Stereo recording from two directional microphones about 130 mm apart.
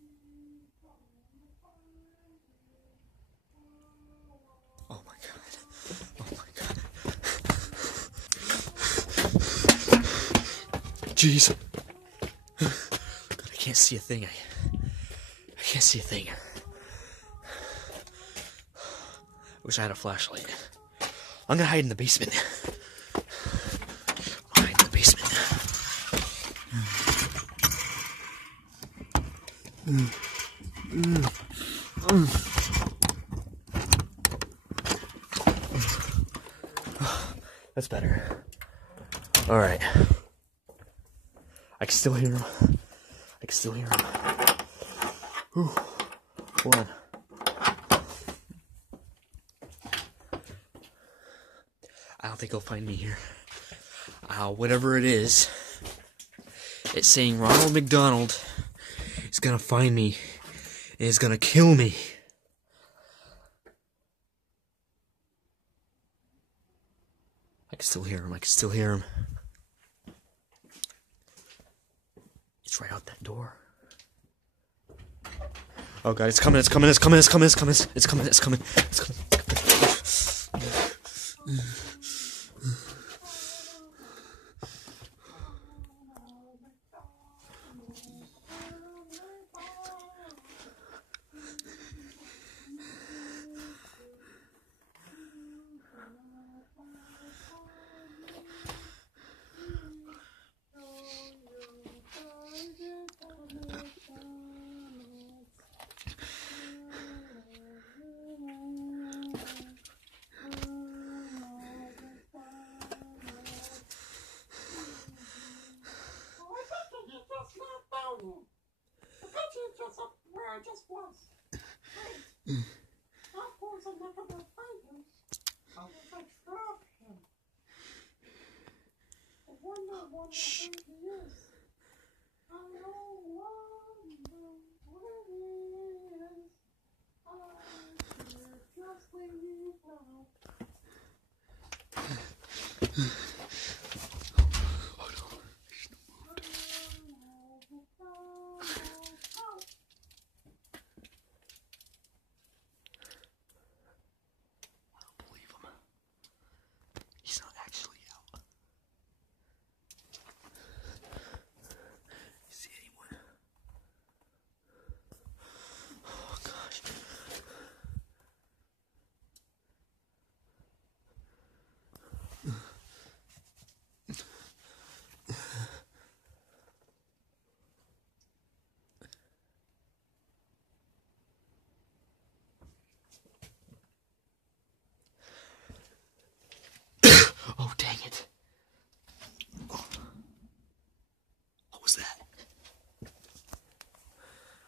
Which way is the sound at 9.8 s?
Centre (ahead or behind).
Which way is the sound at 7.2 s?
30° right (ahead or behind).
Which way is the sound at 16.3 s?
20° left (ahead or behind).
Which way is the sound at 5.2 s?
20° right (ahead or behind).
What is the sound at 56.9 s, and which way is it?
Speech, 15° right (ahead or behind).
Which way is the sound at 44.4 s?
20° right (ahead or behind).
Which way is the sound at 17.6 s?
25° right (ahead or behind).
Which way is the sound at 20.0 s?
10° right (ahead or behind).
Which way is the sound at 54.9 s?
15° right (ahead or behind).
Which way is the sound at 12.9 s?
50° right (ahead or behind).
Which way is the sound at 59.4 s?
15° right (ahead or behind).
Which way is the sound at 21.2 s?
15° right (ahead or behind).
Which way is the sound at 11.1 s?
15° right (ahead or behind).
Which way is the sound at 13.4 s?
30° right (ahead or behind).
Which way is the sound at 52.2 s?
10° right (ahead or behind).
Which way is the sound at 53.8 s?
20° right (ahead or behind).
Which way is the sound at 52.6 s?
15° right (ahead or behind).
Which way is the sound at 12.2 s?
40° right (ahead or behind).